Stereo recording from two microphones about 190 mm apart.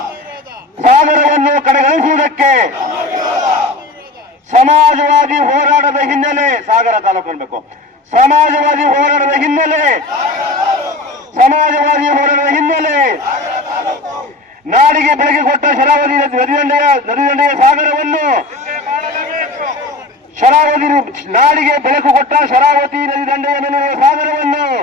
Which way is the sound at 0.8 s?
40° right (ahead or behind).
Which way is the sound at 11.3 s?
45° right (ahead or behind).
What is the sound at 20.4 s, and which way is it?
A man's voice, 40° right (ahead or behind).